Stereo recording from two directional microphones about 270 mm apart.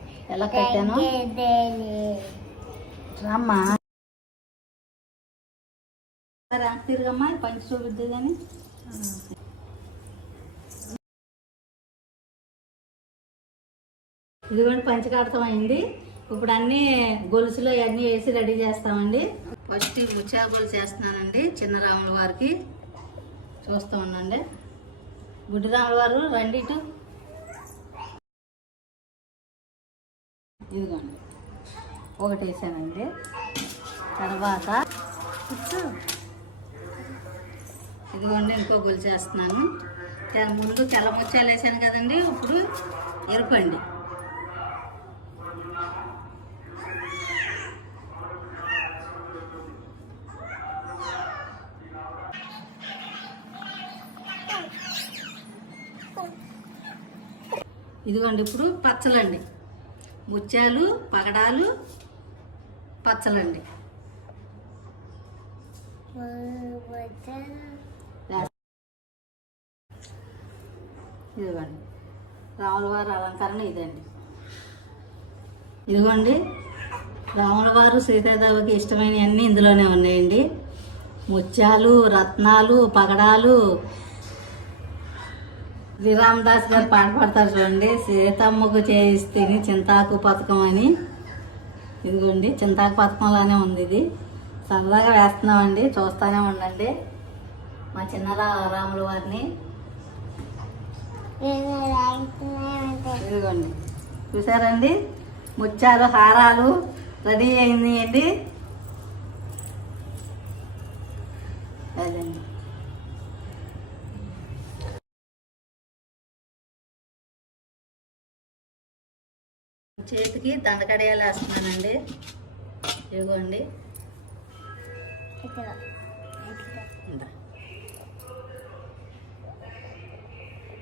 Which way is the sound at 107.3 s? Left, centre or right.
Centre.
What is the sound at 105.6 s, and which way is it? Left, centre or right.
A woman's voice, centre.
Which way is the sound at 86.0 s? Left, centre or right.
Centre.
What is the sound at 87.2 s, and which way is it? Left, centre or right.
A woman's voice, centre.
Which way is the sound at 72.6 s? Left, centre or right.
Centre.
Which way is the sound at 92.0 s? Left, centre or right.
Centre.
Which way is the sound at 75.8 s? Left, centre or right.
Right.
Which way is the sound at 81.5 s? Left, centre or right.
Right.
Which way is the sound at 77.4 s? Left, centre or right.
Right.